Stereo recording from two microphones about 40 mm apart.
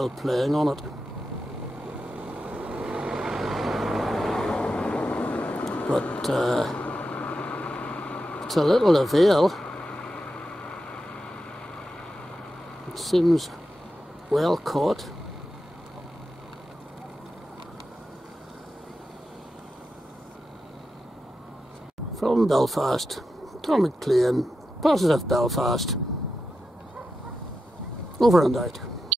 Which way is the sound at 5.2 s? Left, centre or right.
Left.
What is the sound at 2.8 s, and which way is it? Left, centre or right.
Vehicle, right.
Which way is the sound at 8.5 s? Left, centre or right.
Centre.